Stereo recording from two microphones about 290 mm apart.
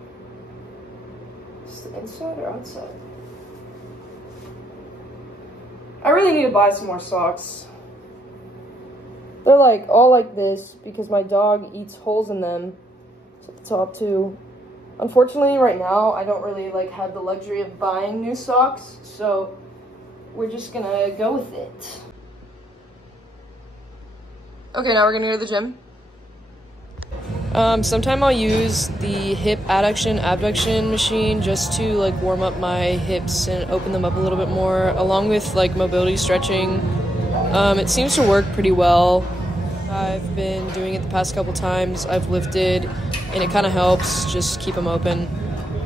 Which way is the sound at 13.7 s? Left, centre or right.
Centre.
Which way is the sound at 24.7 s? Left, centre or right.
Centre.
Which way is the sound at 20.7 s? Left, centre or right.
Centre.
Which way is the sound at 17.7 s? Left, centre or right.
Centre.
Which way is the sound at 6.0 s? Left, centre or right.
Centre.